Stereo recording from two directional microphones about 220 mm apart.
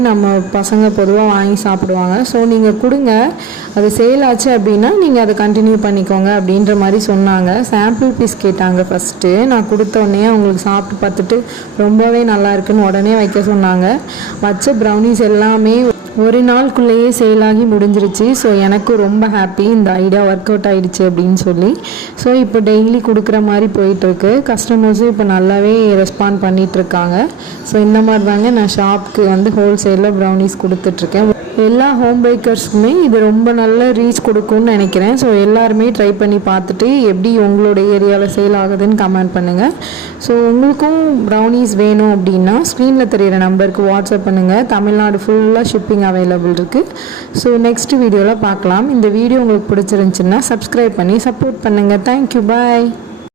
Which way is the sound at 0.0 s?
45° right (ahead or behind).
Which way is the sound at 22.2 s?
45° right (ahead or behind).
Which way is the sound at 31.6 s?
55° right (ahead or behind).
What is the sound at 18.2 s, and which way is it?
Speech, 45° right (ahead or behind).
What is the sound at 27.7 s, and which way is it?
A woman's voice, 40° right (ahead or behind).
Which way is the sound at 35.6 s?
50° right (ahead or behind).